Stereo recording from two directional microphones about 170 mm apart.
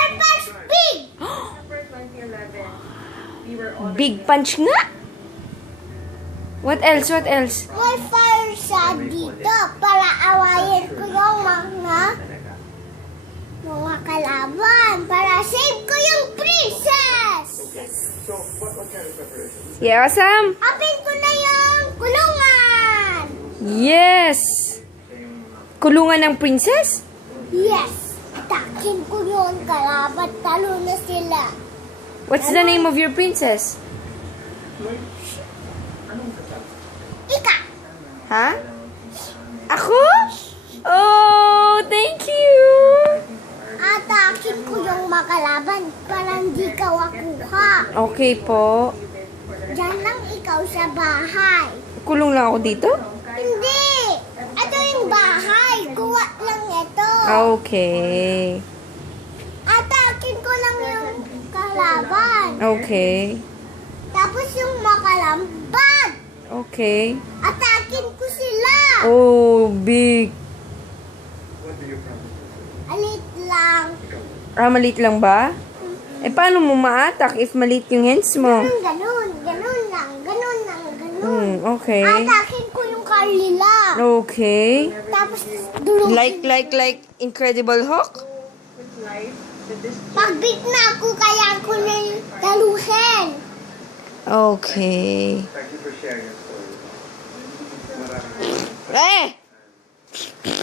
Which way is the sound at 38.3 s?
15° left (ahead or behind).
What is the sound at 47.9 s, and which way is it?
A child's voice, 10° left (ahead or behind).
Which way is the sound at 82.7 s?
25° right (ahead or behind).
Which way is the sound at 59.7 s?
25° right (ahead or behind).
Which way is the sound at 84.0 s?
15° left (ahead or behind).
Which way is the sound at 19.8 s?
10° left (ahead or behind).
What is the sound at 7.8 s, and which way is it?
A child's voice, 30° right (ahead or behind).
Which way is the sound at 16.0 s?
15° right (ahead or behind).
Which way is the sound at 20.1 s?
10° left (ahead or behind).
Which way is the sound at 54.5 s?
20° right (ahead or behind).